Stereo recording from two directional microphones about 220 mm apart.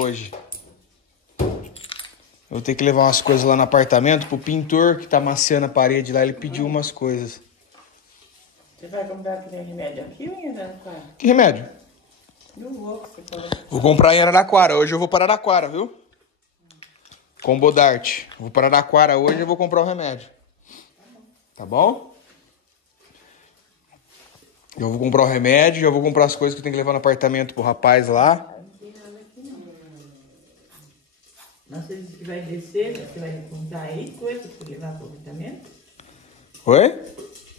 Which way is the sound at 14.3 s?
5° left (ahead or behind).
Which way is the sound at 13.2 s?
25° left (ahead or behind).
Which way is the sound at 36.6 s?
30° left (ahead or behind).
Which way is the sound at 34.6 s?
30° left (ahead or behind).